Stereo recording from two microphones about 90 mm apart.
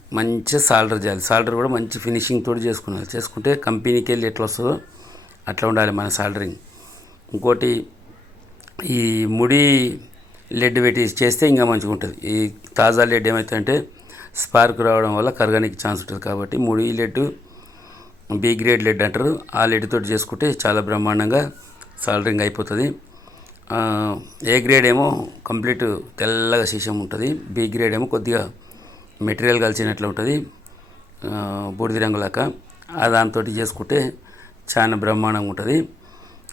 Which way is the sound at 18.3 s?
25° right (ahead or behind).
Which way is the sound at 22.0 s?
20° right (ahead or behind).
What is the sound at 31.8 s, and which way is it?
Speech, 30° right (ahead or behind).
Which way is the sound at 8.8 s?
30° right (ahead or behind).